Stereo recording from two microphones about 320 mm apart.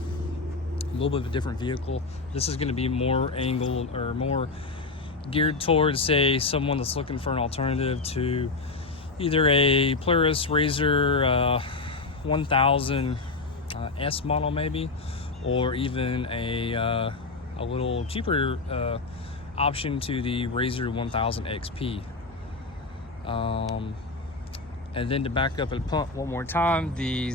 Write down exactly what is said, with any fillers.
A little bit of a different vehicle. This is going to be more angled or more geared towards, say, someone that's looking for an alternative to either a Polaris RZR uh, one thousand uh, S model maybe, or even a uh, a little cheaper uh, option to the RZR one thousand X P. Um, and then to back up and pump one more time, the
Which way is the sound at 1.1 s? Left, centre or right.
Centre.